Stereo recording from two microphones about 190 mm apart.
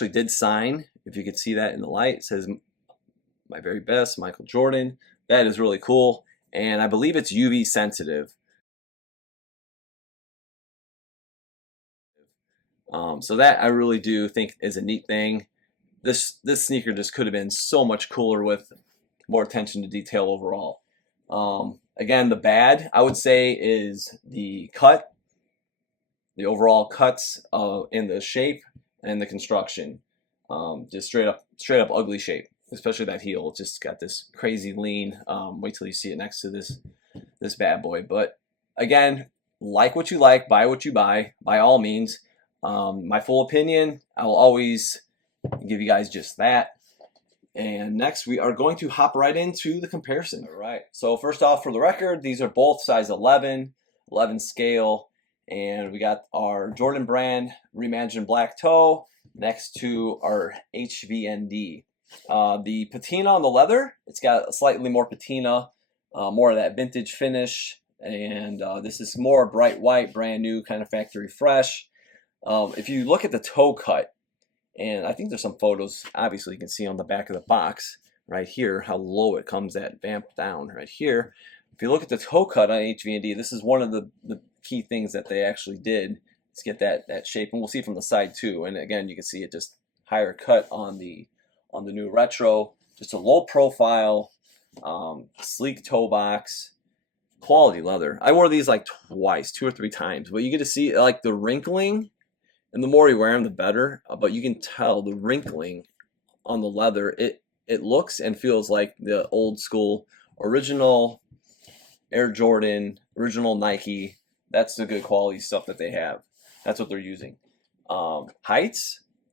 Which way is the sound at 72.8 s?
50° left (ahead or behind).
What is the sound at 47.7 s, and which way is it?
Speech, 55° left (ahead or behind).